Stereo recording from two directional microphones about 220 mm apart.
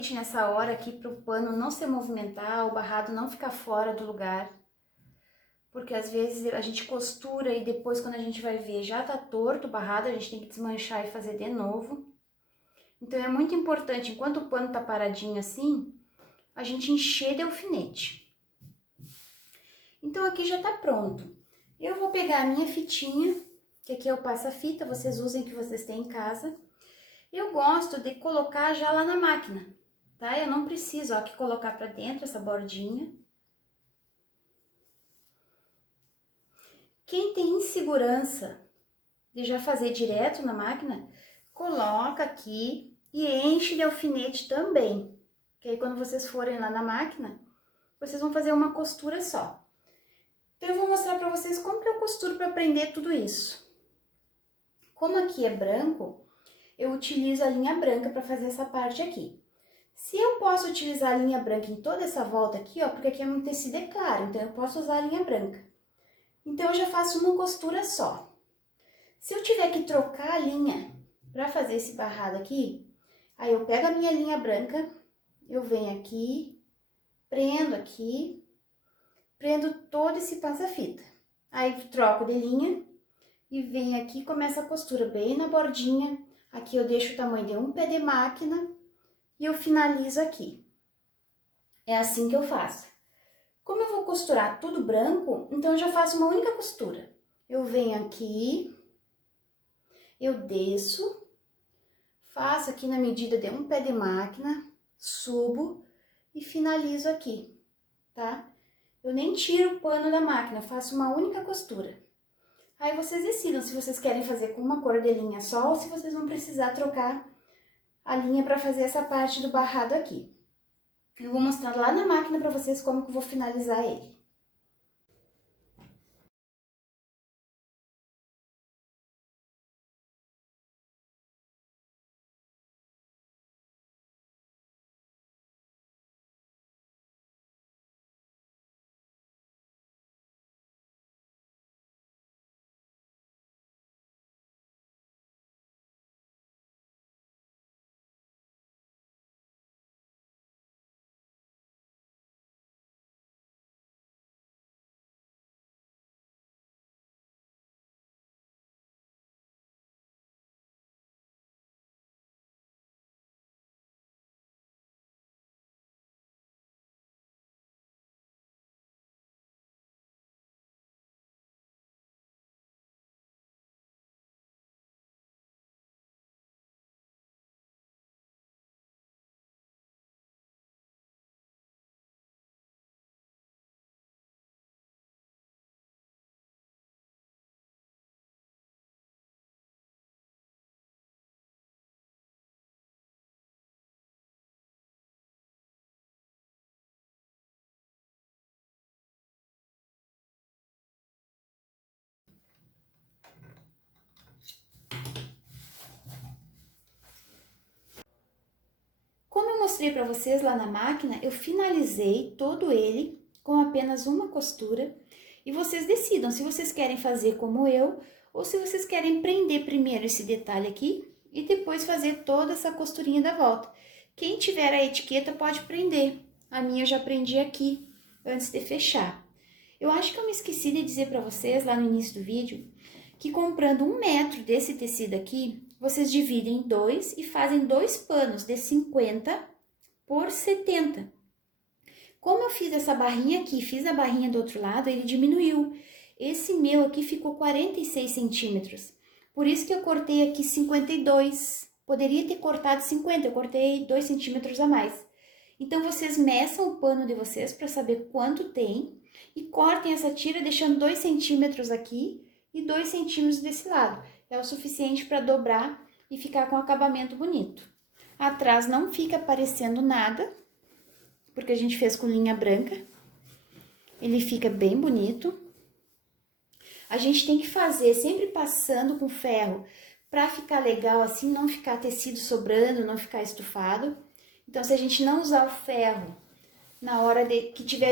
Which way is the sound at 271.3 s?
35° right (ahead or behind).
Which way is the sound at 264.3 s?
40° right (ahead or behind).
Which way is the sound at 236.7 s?
35° right (ahead or behind).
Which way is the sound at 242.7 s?
40° right (ahead or behind).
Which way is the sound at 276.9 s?
35° right (ahead or behind).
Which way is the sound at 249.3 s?
35° right (ahead or behind).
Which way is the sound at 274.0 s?
35° right (ahead or behind).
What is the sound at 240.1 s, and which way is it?
A woman's voice, 35° right (ahead or behind).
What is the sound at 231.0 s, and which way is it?
A woman's voice, 40° right (ahead or behind).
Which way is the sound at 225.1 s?
35° right (ahead or behind).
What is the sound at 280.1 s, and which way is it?
A woman's voice, 40° right (ahead or behind).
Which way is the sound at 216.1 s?
40° right (ahead or behind).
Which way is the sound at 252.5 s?
35° right (ahead or behind).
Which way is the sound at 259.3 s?
40° right (ahead or behind).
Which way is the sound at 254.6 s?
40° right (ahead or behind).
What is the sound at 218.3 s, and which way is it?
A woman's voice, 35° right (ahead or behind).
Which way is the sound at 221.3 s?
40° right (ahead or behind).